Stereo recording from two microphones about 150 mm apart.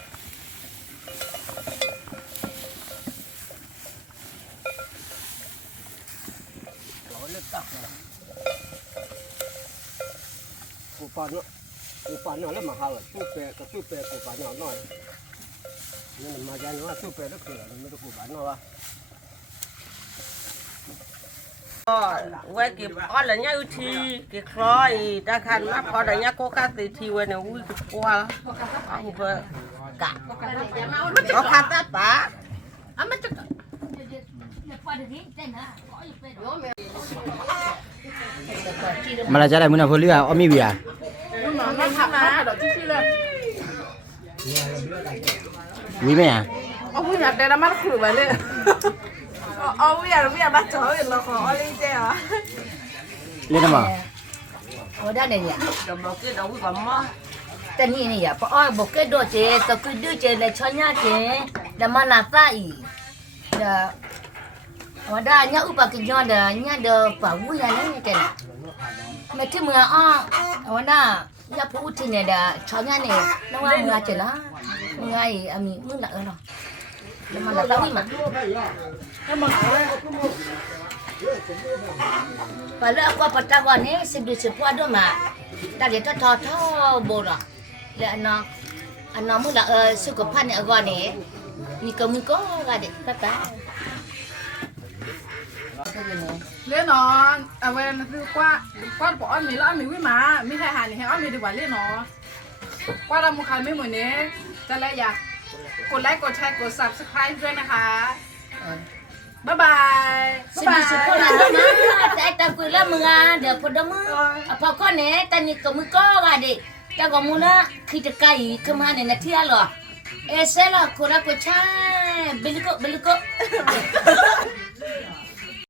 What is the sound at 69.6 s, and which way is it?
A woman's voice, 25° right (ahead or behind).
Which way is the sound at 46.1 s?
5° left (ahead or behind).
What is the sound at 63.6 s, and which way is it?
A woman's voice, 20° right (ahead or behind).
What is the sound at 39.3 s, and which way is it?
Speech, centre (ahead or behind).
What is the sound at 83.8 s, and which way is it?
A woman's voice, 55° right (ahead or behind).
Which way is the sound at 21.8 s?
5° right (ahead or behind).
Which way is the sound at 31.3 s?
10° right (ahead or behind).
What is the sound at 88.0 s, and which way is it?
A woman's voice, 45° right (ahead or behind).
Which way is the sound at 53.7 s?
10° right (ahead or behind).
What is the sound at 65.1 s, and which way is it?
A woman's voice, 20° right (ahead or behind).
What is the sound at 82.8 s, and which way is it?
Speech, 90° right.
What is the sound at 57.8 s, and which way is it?
Speech, 20° right (ahead or behind).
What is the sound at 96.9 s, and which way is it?
Speech, 15° left (ahead or behind).